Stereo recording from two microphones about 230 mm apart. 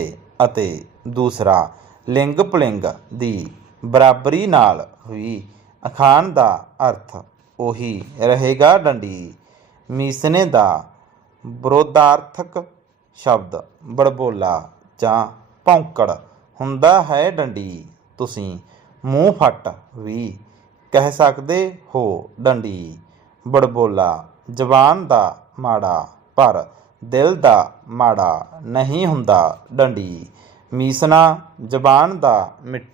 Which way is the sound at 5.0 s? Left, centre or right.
Centre.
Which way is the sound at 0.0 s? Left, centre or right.
Right.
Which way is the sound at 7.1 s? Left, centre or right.
Centre.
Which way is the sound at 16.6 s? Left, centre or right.
Centre.